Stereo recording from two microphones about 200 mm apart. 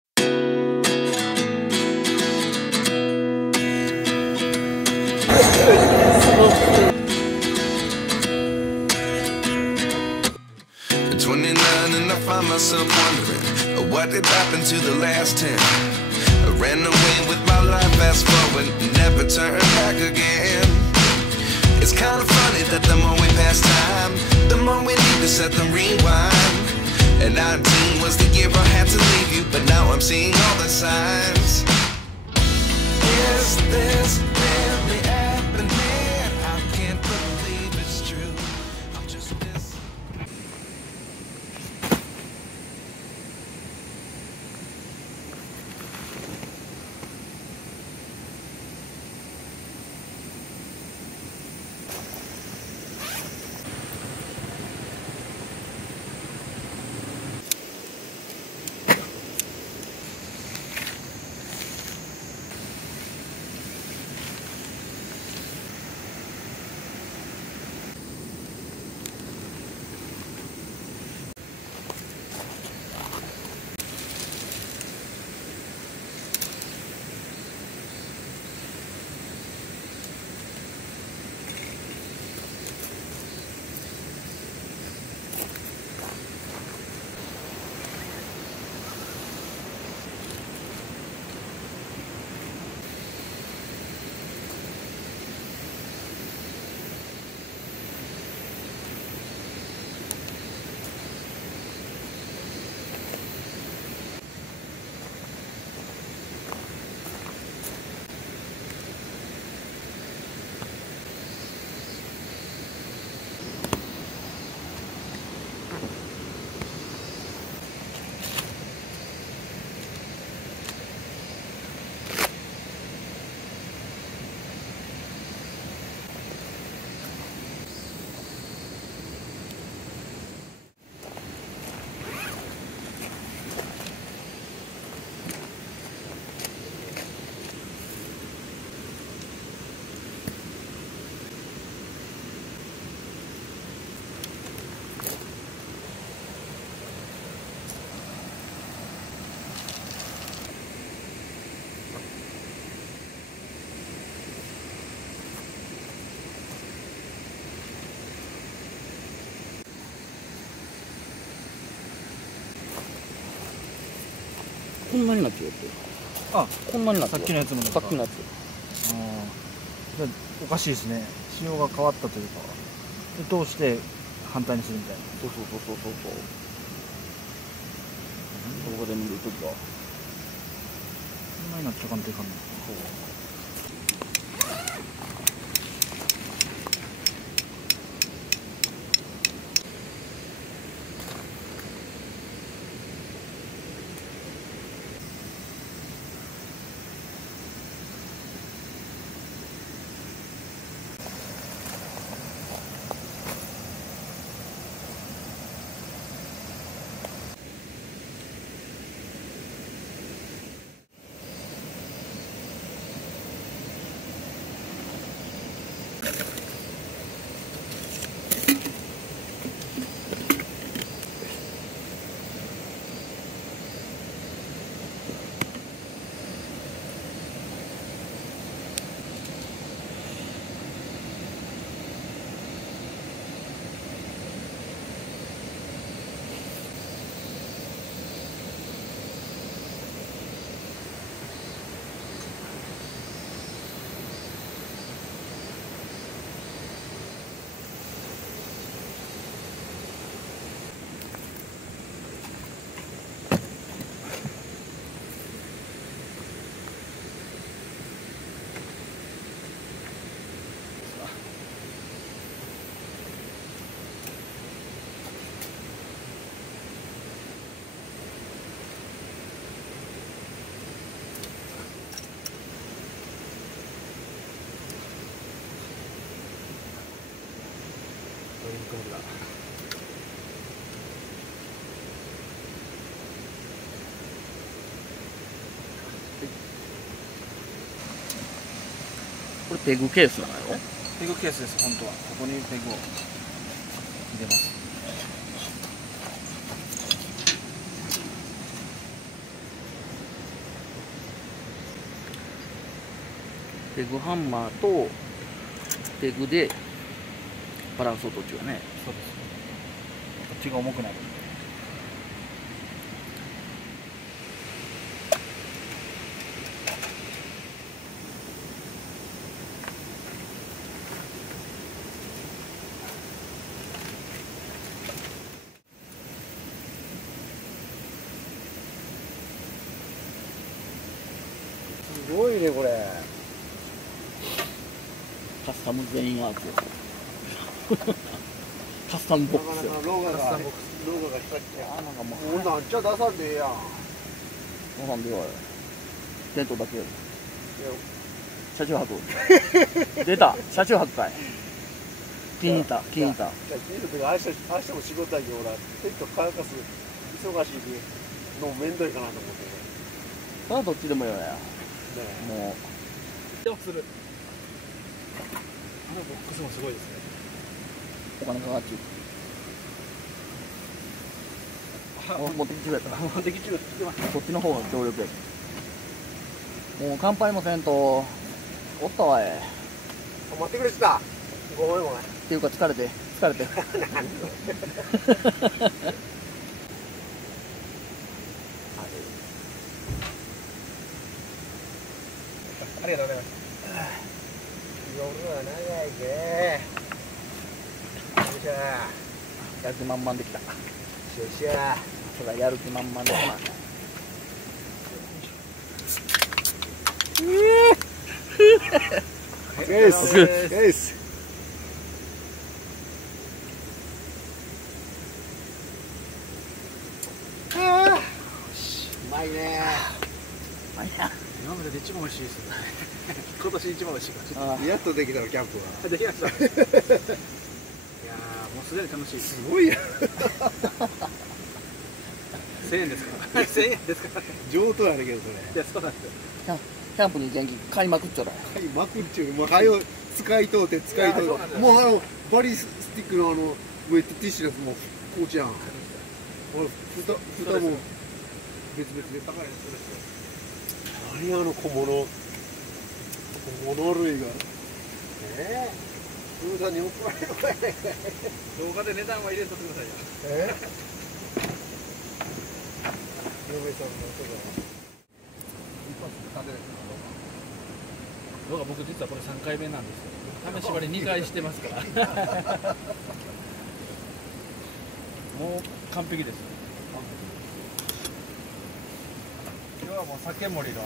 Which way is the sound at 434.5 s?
60° right (ahead or behind).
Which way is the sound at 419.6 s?
20° right (ahead or behind).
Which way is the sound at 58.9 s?
45° left (ahead or behind).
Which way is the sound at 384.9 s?
20° right (ahead or behind).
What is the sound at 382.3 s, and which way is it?
Speech, 20° right (ahead or behind).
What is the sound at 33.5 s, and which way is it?
Music, centre (ahead or behind).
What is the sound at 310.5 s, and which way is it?
Speech, 40° right (ahead or behind).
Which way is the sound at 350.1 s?
10° left (ahead or behind).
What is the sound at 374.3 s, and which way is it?
Speech, 15° right (ahead or behind).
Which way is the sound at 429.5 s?
45° right (ahead or behind).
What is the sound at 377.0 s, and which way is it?
Speech, 20° right (ahead or behind).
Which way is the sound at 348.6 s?
10° left (ahead or behind).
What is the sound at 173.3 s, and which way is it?
Speech, 15° right (ahead or behind).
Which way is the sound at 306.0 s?
5° right (ahead or behind).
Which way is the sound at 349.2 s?
30° right (ahead or behind).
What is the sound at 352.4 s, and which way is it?
Speech, 10° left (ahead or behind).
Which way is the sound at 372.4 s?
15° right (ahead or behind).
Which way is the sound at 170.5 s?
20° right (ahead or behind).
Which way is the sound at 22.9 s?
Centre (ahead or behind).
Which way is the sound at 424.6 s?
60° right (ahead or behind).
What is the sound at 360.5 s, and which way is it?
Speech, 15° left (ahead or behind).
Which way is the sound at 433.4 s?
20° left (ahead or behind).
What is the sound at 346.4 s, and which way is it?
Speech, 10° left (ahead or behind).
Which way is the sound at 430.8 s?
20° right (ahead or behind).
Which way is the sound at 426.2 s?
60° right (ahead or behind).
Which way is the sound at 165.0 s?
40° right (ahead or behind).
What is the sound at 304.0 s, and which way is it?
Speech, centre (ahead or behind).